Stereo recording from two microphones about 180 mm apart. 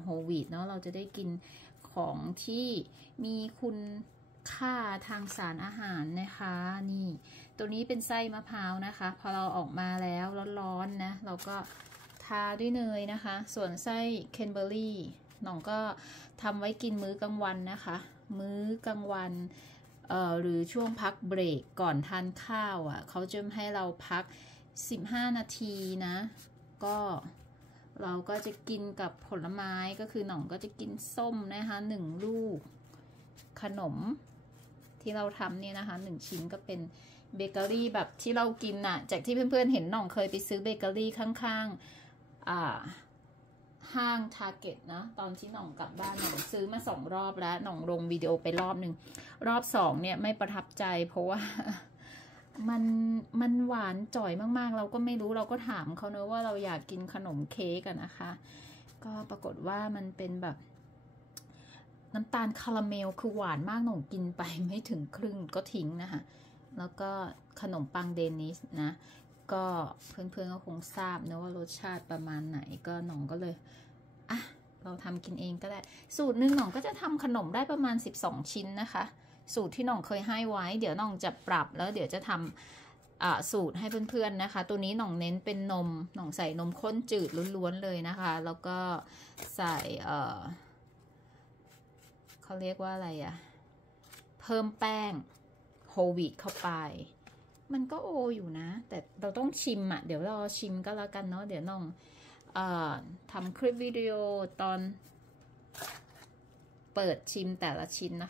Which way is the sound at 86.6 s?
Centre (ahead or behind).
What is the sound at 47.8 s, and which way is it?
Speech, centre (ahead or behind).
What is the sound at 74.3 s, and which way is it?
A woman's voice, centre (ahead or behind).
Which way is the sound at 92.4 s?
Centre (ahead or behind).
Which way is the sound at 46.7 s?
25° right (ahead or behind).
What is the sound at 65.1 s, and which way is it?
Speech, centre (ahead or behind).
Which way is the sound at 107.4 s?
10° right (ahead or behind).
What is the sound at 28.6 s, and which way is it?
A woman's voice, 5° right (ahead or behind).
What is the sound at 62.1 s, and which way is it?
A woman's voice, 5° left (ahead or behind).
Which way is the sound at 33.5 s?
Centre (ahead or behind).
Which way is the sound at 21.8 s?
Centre (ahead or behind).